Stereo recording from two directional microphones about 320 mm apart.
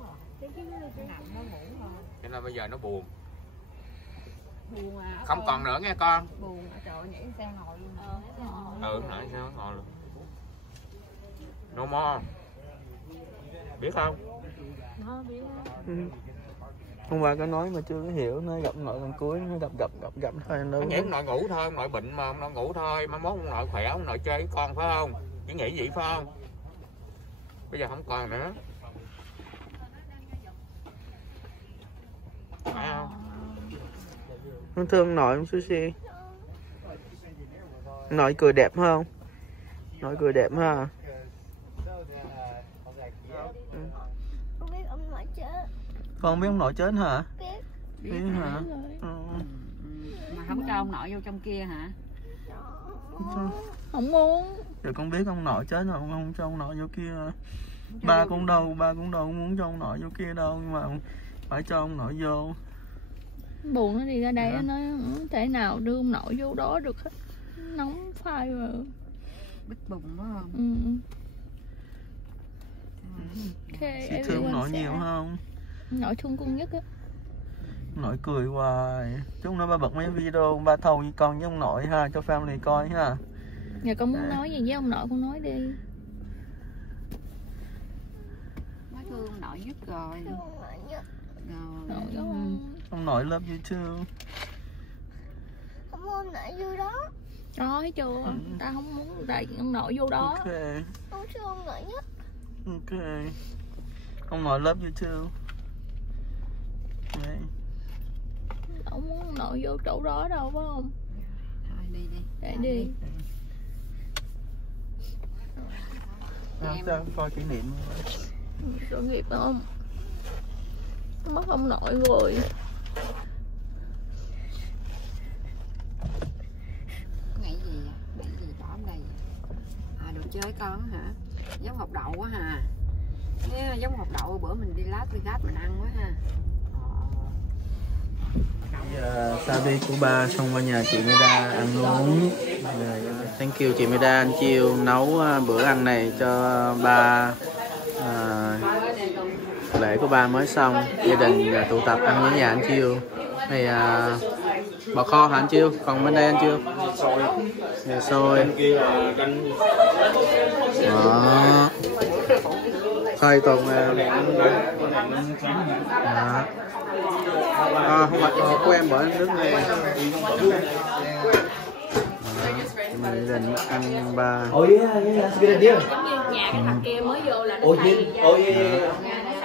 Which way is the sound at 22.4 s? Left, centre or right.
Centre.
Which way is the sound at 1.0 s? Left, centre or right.
Left.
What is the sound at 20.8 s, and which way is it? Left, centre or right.
Speech, centre.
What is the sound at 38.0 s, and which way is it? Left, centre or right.
Speech, centre.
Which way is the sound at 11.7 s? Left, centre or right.
Centre.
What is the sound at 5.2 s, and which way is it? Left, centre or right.
Speech, centre.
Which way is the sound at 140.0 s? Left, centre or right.
Centre.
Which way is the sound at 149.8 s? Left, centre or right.
Centre.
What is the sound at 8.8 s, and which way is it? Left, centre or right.
Speech, centre.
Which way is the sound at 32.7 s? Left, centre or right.
Centre.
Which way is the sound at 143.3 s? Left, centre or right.
Centre.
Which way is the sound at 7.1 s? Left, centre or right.
Left.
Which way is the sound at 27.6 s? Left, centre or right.
Centre.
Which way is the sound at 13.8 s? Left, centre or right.
Centre.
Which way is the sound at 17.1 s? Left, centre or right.
Centre.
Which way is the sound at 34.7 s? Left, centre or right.
Centre.